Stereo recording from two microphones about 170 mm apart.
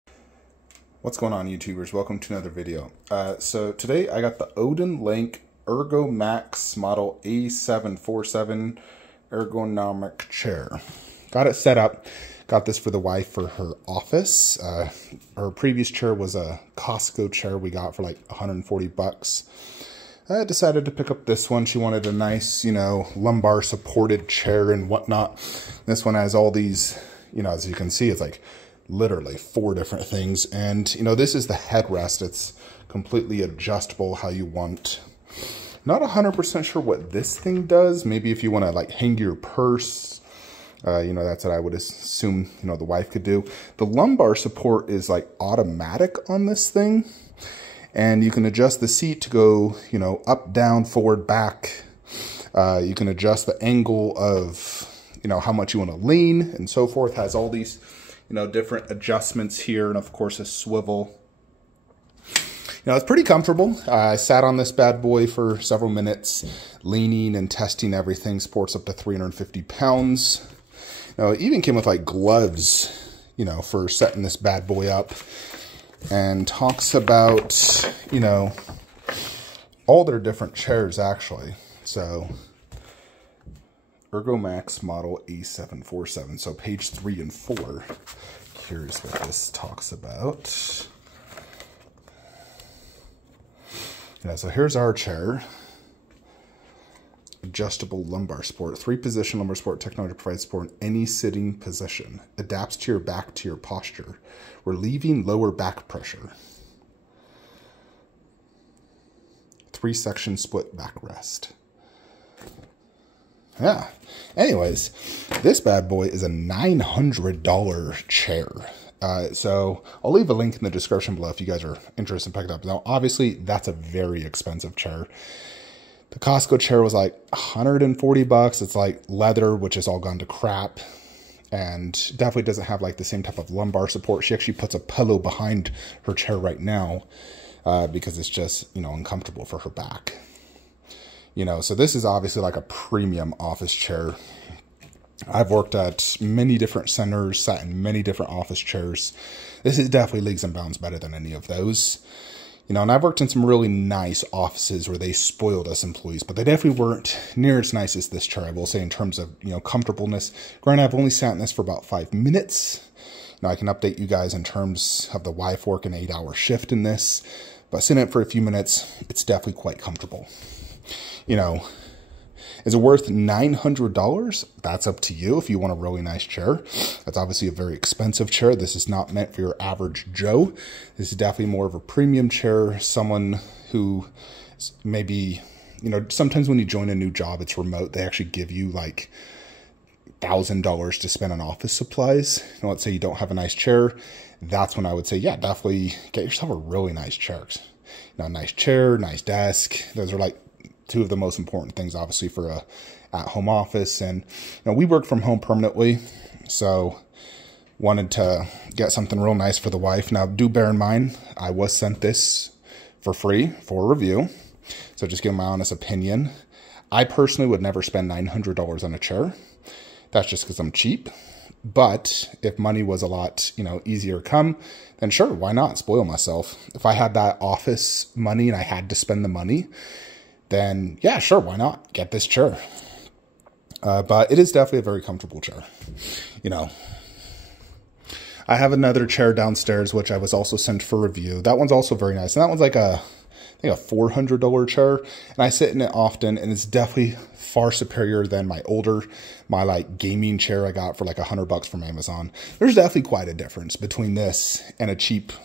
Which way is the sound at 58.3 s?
5° right (ahead or behind).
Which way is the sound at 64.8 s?
5° right (ahead or behind).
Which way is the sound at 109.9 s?
20° right (ahead or behind).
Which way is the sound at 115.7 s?
10° right (ahead or behind).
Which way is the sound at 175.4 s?
5° right (ahead or behind).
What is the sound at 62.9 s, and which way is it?
Speech, centre (ahead or behind).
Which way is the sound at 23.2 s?
25° right (ahead or behind).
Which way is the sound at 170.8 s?
25° right (ahead or behind).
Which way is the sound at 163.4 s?
25° right (ahead or behind).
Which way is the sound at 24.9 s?
35° right (ahead or behind).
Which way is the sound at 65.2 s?
25° right (ahead or behind).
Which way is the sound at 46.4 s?
25° right (ahead or behind).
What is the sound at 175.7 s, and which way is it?
Speech, 20° right (ahead or behind).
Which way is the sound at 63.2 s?
25° right (ahead or behind).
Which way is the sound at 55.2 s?
10° right (ahead or behind).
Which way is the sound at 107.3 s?
20° right (ahead or behind).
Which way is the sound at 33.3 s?
15° right (ahead or behind).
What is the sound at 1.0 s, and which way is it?
Speech, centre (ahead or behind).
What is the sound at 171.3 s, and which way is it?
Speech, 25° right (ahead or behind).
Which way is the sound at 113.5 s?
25° right (ahead or behind).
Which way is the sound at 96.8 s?
20° right (ahead or behind).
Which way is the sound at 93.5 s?
15° right (ahead or behind).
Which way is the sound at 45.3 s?
30° right (ahead or behind).